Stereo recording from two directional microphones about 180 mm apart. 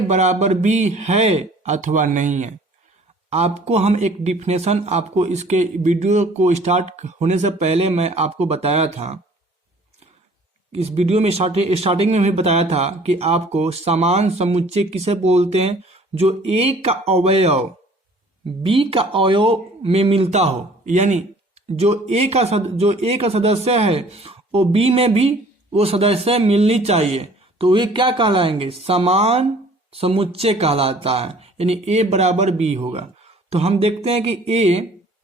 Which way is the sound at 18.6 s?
30° right (ahead or behind).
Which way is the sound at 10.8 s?
35° right (ahead or behind).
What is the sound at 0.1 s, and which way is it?
Speech, 40° right (ahead or behind).